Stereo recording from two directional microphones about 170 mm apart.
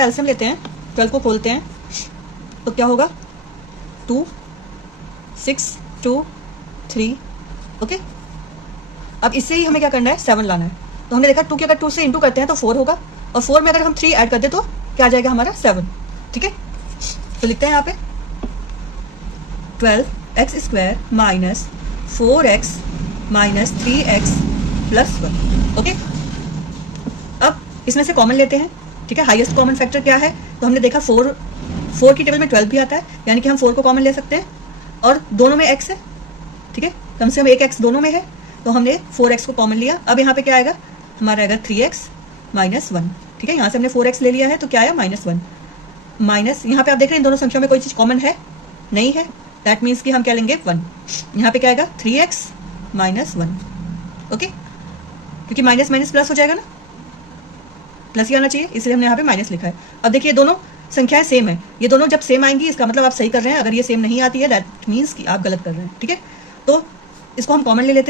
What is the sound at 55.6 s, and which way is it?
A woman's voice, 50° left (ahead or behind).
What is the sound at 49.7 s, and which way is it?
A woman's voice, 50° left (ahead or behind).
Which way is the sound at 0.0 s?
25° left (ahead or behind).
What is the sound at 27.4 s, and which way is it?
A woman's voice, 50° left (ahead or behind).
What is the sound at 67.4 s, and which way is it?
Speech, 55° left (ahead or behind).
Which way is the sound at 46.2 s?
50° left (ahead or behind).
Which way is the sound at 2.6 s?
35° left (ahead or behind).